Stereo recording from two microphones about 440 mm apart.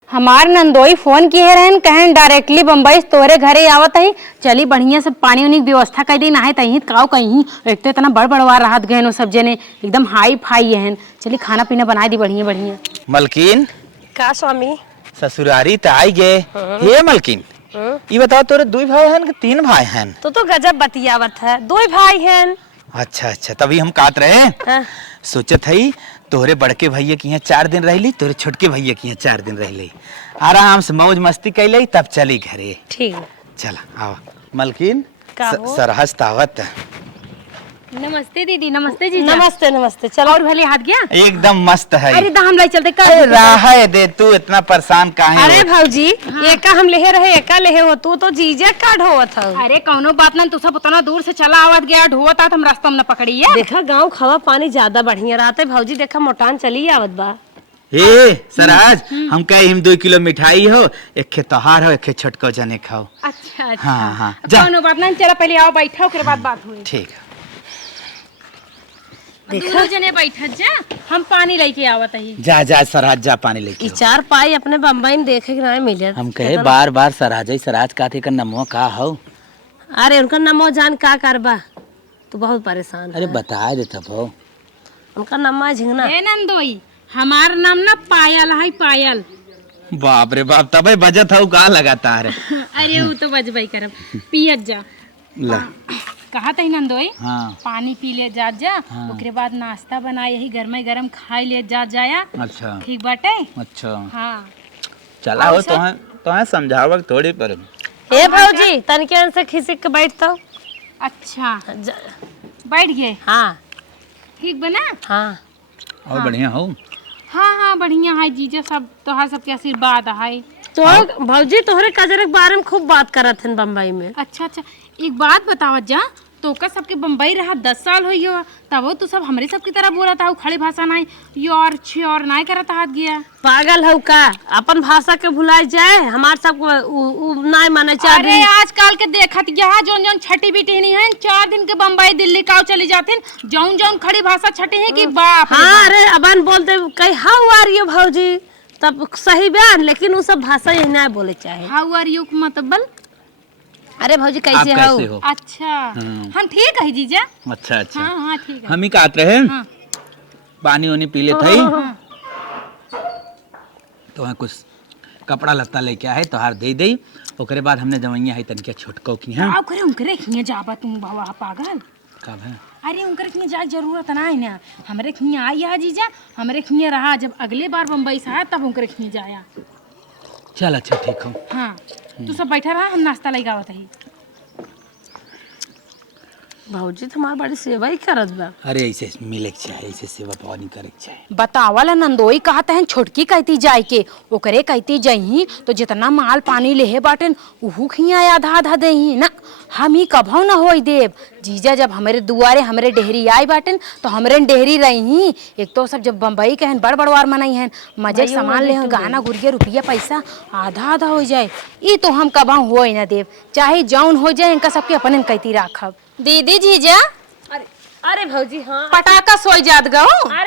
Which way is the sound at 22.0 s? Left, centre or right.
Left.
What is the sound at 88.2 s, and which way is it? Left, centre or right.
A woman's voice, right.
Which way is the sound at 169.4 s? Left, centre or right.
Right.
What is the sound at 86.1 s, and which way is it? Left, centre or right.
A woman's voice, right.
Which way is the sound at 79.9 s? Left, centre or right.
Left.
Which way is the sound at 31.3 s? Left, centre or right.
Right.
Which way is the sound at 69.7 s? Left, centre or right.
Left.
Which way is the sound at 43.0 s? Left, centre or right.
Right.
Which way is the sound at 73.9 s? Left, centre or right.
Left.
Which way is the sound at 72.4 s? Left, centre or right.
Centre.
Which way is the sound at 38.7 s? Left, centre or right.
Left.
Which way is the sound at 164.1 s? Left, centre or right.
Right.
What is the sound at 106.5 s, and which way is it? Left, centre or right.
Speech, right.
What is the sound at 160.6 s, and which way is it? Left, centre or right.
A man's voice, right.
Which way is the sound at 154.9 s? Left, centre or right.
Right.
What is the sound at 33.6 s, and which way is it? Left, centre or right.
Speech, right.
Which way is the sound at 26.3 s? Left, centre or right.
Right.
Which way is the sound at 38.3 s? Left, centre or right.
Left.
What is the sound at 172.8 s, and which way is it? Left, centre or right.
Speech, right.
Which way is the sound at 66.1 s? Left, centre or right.
Centre.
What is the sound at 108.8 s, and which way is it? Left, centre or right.
Speech, left.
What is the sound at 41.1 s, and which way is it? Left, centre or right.
Speech, right.